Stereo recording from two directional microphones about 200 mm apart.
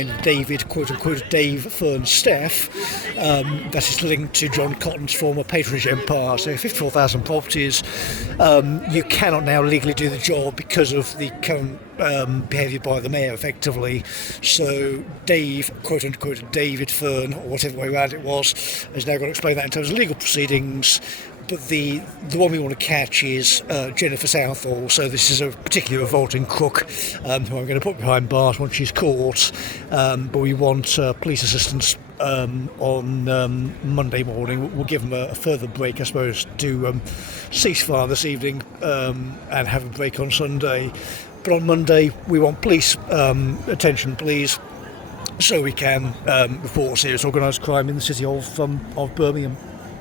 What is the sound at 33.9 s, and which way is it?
Speech, 40° left (ahead or behind).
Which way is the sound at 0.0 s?
45° left (ahead or behind).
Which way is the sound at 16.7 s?
50° left (ahead or behind).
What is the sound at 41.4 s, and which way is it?
Speech, 50° left (ahead or behind).